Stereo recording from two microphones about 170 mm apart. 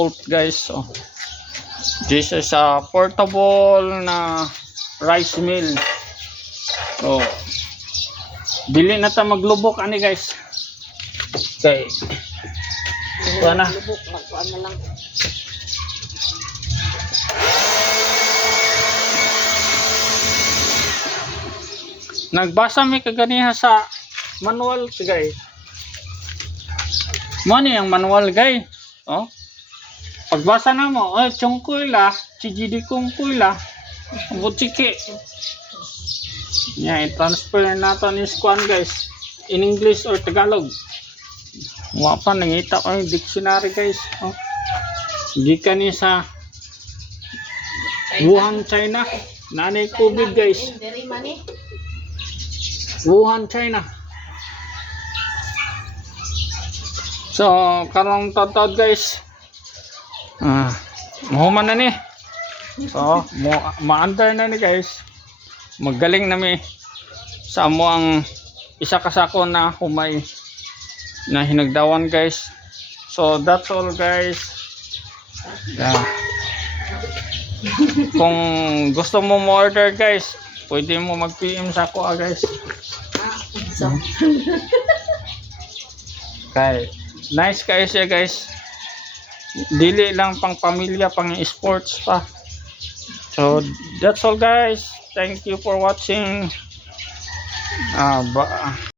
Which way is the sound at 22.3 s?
15° left (ahead or behind).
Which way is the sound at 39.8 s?
25° left (ahead or behind).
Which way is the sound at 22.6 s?
5° left (ahead or behind).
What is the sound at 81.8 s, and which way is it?
Speech, 25° left (ahead or behind).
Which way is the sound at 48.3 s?
35° left (ahead or behind).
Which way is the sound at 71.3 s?
5° left (ahead or behind).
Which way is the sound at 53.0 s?
40° left (ahead or behind).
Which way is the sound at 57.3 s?
10° left (ahead or behind).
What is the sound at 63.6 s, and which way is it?
Speech, 25° left (ahead or behind).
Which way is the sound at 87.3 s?
20° left (ahead or behind).